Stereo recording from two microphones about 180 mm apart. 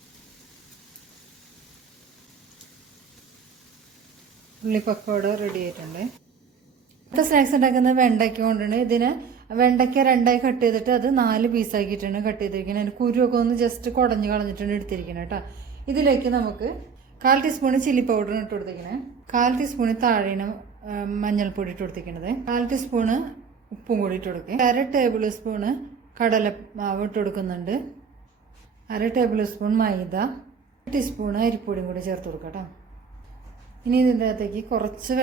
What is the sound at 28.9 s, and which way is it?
A woman's voice, 55° right (ahead or behind).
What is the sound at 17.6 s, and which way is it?
A woman's voice, 45° right (ahead or behind).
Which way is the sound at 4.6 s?
50° right (ahead or behind).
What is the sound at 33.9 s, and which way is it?
A woman's voice, 55° right (ahead or behind).